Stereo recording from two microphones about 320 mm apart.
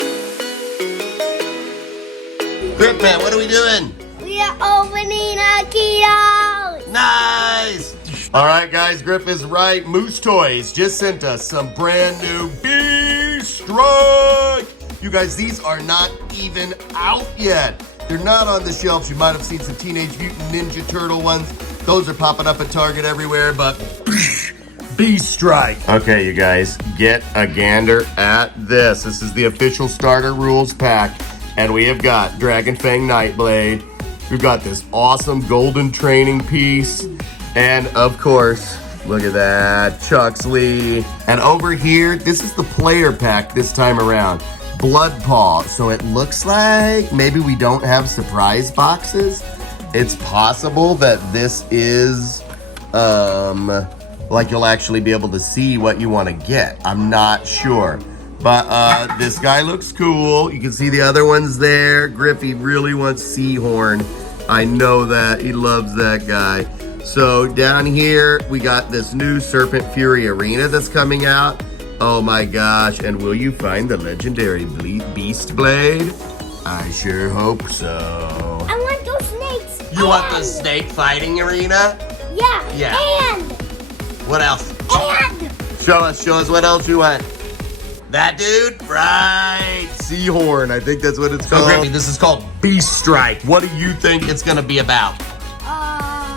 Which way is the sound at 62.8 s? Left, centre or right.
Left.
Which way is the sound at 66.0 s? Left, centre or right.
Left.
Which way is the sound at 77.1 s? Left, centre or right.
Centre.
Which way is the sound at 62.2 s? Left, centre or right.
Centre.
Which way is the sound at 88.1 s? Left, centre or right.
Centre.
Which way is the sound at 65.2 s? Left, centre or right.
Centre.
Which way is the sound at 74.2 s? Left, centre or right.
Centre.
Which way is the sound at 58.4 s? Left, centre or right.
Centre.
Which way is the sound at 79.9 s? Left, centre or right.
Centre.